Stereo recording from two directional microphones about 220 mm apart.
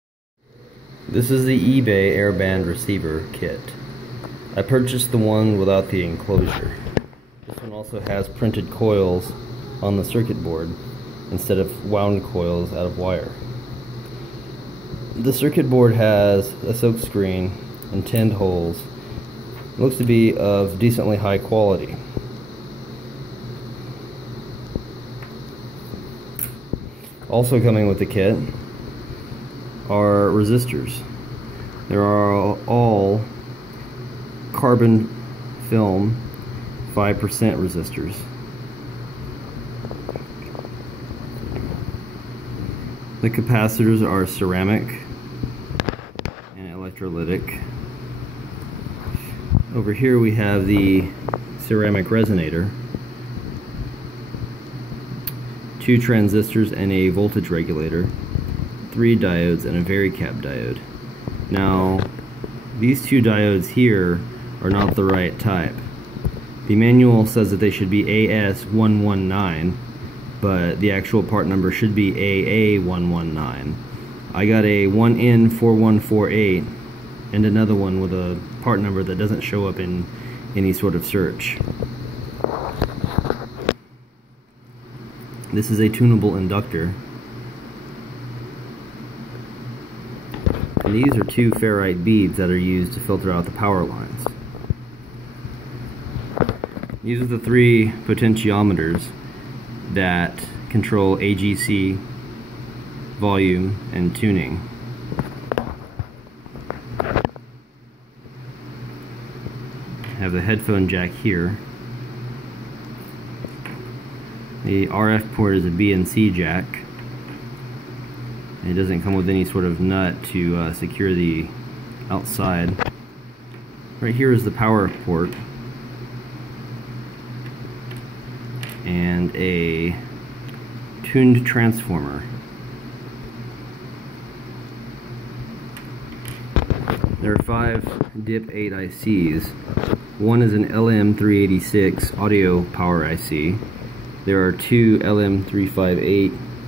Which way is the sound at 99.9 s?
Centre (ahead or behind).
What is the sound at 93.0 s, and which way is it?
Speech, 15° right (ahead or behind).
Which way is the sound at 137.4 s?
40° right (ahead or behind).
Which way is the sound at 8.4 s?
Centre (ahead or behind).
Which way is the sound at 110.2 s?
25° right (ahead or behind).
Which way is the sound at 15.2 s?
Centre (ahead or behind).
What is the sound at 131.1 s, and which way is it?
Speech, 25° right (ahead or behind).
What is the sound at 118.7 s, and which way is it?
Speech, 25° right (ahead or behind).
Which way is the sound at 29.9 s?
Centre (ahead or behind).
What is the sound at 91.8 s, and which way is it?
Speech, 10° left (ahead or behind).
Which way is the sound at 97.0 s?
Centre (ahead or behind).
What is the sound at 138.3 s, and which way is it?
Speech, 10° left (ahead or behind).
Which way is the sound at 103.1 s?
Centre (ahead or behind).